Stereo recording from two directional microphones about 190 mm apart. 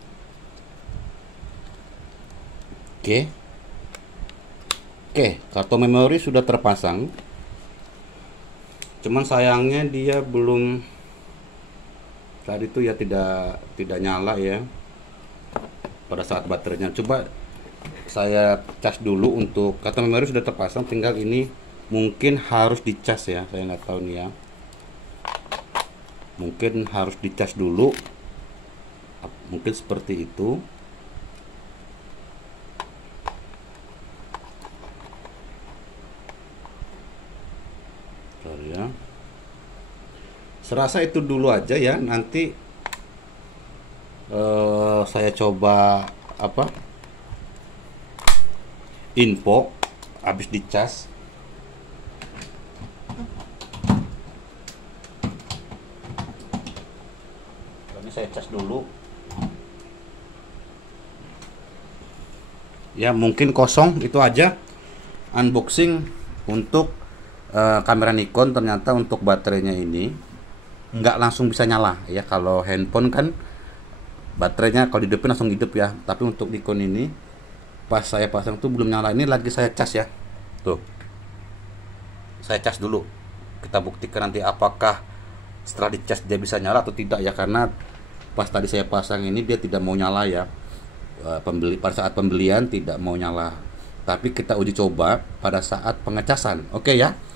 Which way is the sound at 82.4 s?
15° right (ahead or behind).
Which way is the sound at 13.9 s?
65° right (ahead or behind).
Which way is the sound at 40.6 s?
35° right (ahead or behind).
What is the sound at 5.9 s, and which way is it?
Speech, 60° right (ahead or behind).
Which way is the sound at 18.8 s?
45° right (ahead or behind).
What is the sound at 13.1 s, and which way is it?
Speech, 35° right (ahead or behind).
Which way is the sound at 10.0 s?
50° right (ahead or behind).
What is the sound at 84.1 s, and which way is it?
Speech, 15° right (ahead or behind).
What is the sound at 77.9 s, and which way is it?
Speech, 25° right (ahead or behind).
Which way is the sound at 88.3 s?
25° right (ahead or behind).